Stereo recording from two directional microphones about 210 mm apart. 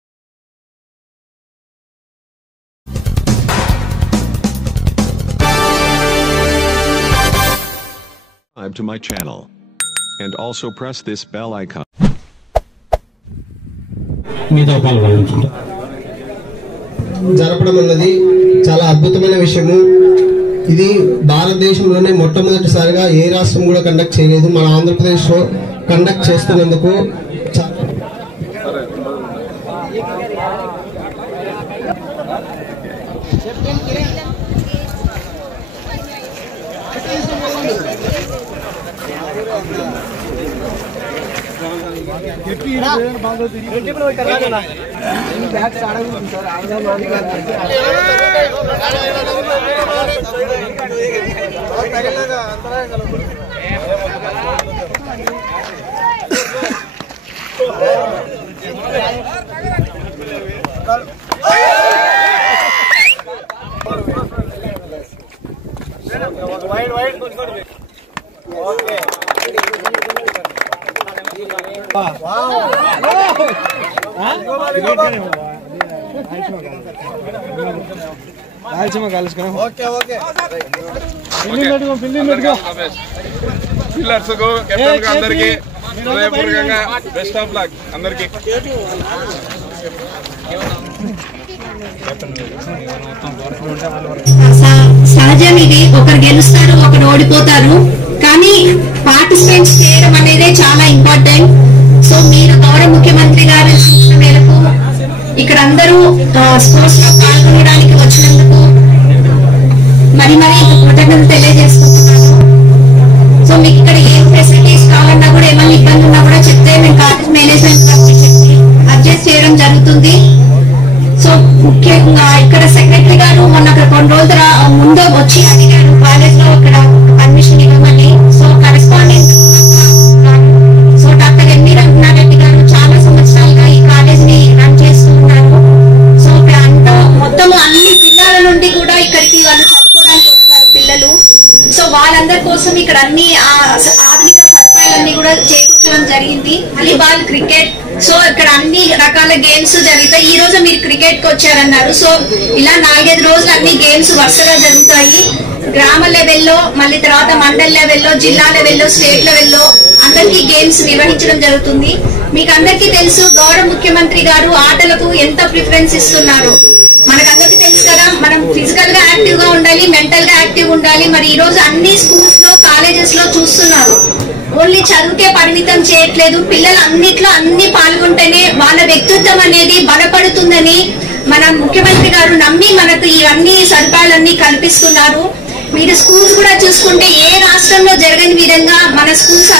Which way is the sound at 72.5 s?
30° right (ahead or behind).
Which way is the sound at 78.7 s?
25° right (ahead or behind).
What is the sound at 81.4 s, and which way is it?
Speech, 5° left (ahead or behind).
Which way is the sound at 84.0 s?
5° left (ahead or behind).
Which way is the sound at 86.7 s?
5° right (ahead or behind).